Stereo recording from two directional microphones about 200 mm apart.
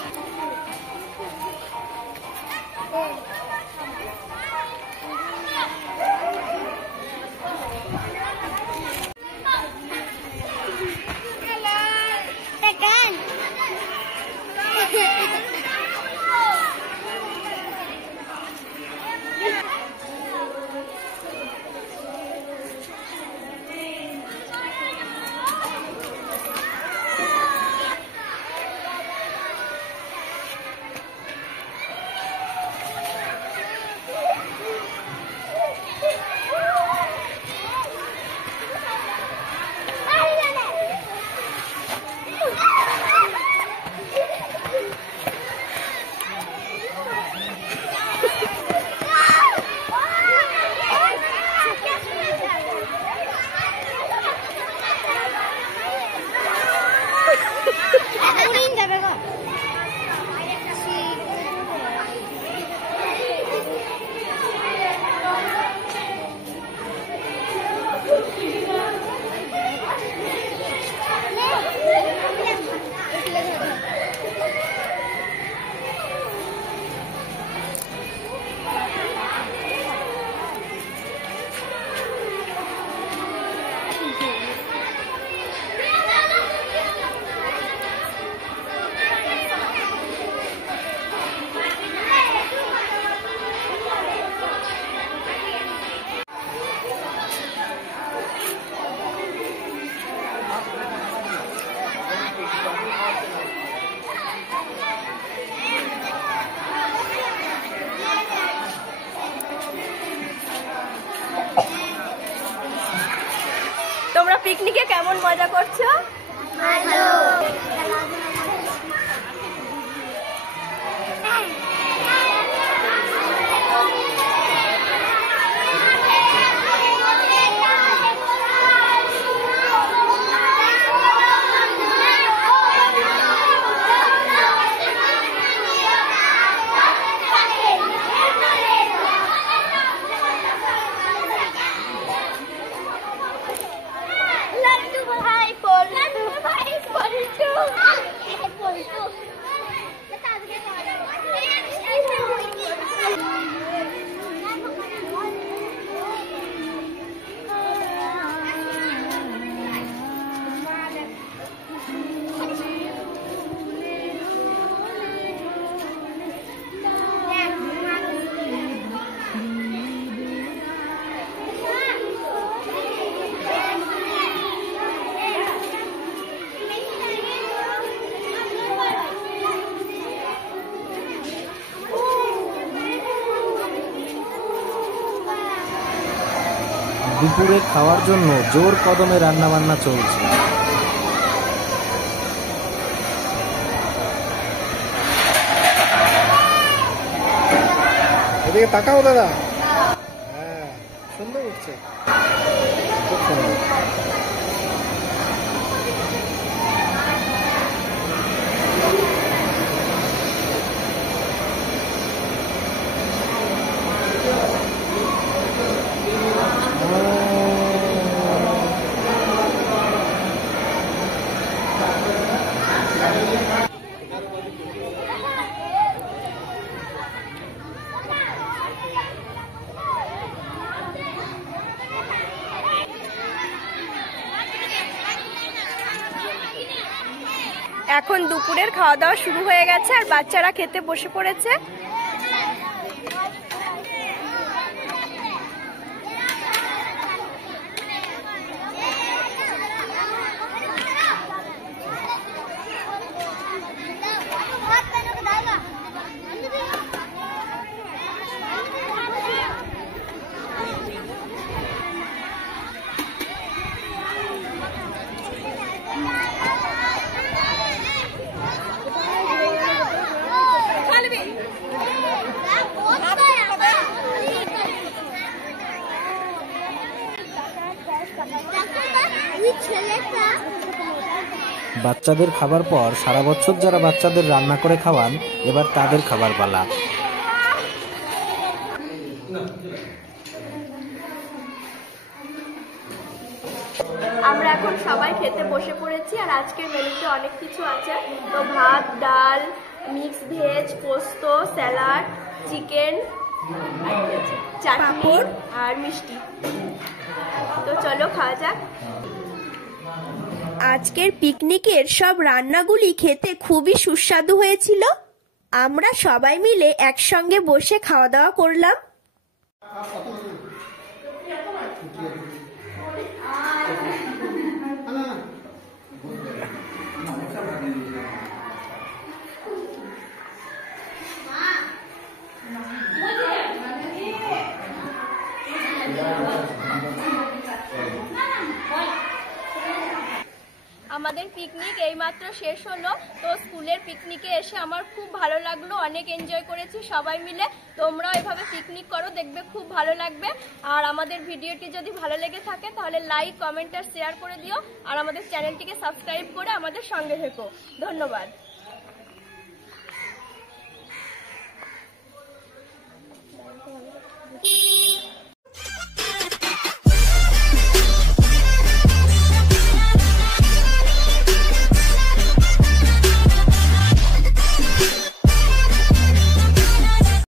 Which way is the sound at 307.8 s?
5° left (ahead or behind).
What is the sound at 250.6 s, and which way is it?
Children playing, 65° left (ahead or behind).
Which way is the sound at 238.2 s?
25° right (ahead or behind).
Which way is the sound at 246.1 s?
60° left (ahead or behind).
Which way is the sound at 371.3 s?
Centre (ahead or behind).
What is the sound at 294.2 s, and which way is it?
A woman's voice, 10° left (ahead or behind).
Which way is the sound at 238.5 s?
Centre (ahead or behind).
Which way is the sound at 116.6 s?
10° left (ahead or behind).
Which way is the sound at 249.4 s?
40° left (ahead or behind).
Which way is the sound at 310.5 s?
50° right (ahead or behind).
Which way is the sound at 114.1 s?
10° right (ahead or behind).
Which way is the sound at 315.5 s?
55° right (ahead or behind).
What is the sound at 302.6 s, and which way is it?
Music, 5° left (ahead or behind).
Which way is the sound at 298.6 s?
5° left (ahead or behind).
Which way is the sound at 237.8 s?
Centre (ahead or behind).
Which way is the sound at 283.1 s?
30° right (ahead or behind).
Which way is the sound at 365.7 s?
Centre (ahead or behind).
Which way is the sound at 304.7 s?
5° left (ahead or behind).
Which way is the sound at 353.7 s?
5° left (ahead or behind).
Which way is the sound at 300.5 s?
Centre (ahead or behind).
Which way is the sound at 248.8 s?
50° left (ahead or behind).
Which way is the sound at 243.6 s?
45° left (ahead or behind).